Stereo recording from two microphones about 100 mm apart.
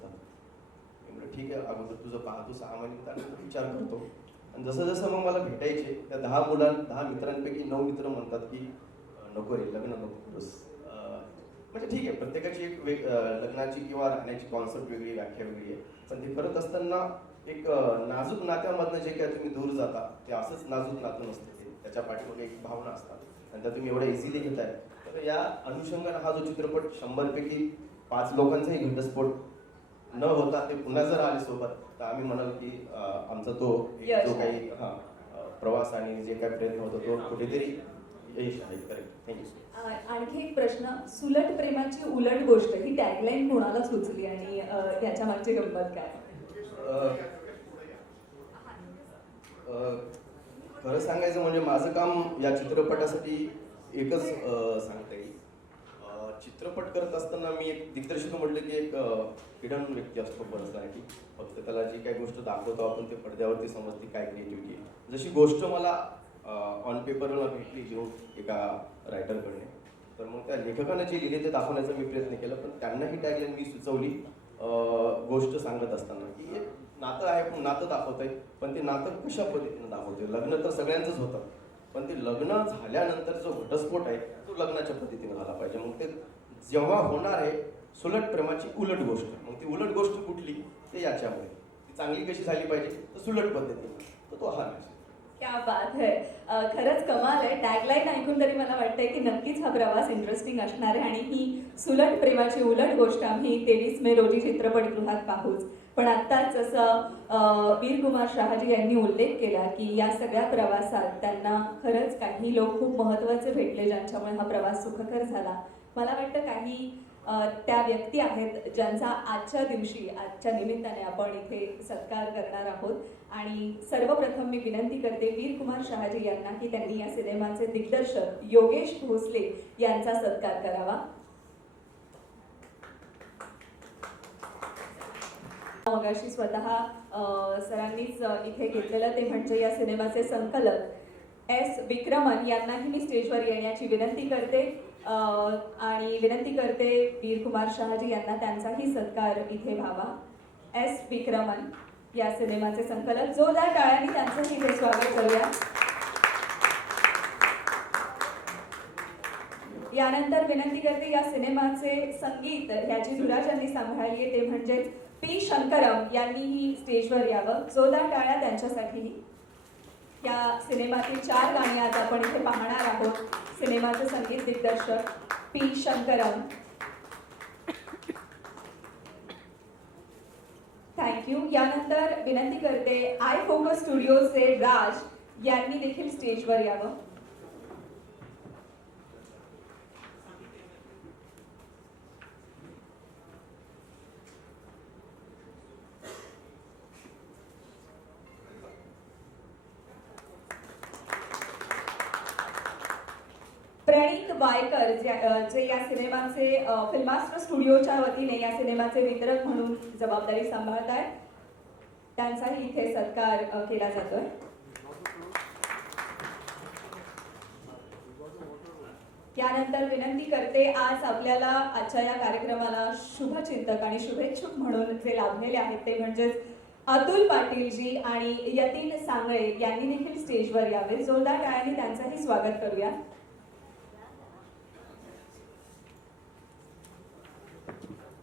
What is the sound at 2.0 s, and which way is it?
A man's voice, 25° left (ahead or behind).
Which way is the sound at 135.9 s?
Centre (ahead or behind).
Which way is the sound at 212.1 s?
25° left (ahead or behind).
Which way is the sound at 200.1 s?
20° left (ahead or behind).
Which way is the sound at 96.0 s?
20° left (ahead or behind).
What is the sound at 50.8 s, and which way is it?
A man's voice, 30° left (ahead or behind).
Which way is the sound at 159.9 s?
25° left (ahead or behind).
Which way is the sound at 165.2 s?
25° left (ahead or behind).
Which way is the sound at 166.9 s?
25° left (ahead or behind).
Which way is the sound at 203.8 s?
25° left (ahead or behind).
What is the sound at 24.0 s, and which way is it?
A woman's voice, 25° left (ahead or behind).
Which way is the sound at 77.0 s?
20° left (ahead or behind).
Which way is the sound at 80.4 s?
20° left (ahead or behind).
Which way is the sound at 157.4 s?
35° left (ahead or behind).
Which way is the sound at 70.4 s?
20° left (ahead or behind).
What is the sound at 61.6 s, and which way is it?
A man's voice, 20° left (ahead or behind).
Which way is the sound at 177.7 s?
15° right (ahead or behind).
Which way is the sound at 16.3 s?
25° left (ahead or behind).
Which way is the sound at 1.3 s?
25° left (ahead or behind).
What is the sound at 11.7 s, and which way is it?
A man's voice, 25° left (ahead or behind).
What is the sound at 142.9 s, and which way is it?
A woman's voice, 20° left (ahead or behind).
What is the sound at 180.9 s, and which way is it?
A woman's voice, 25° left (ahead or behind).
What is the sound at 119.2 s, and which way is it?
A woman's voice, 20° left (ahead or behind).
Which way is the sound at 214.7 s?
25° left (ahead or behind).